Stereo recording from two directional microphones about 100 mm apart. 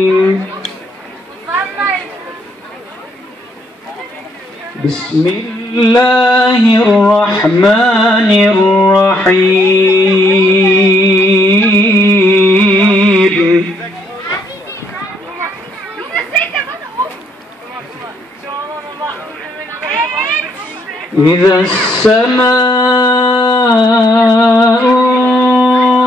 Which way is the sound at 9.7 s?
25° left (ahead or behind).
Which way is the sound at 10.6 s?
15° left (ahead or behind).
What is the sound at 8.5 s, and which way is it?
Speech, 10° left (ahead or behind).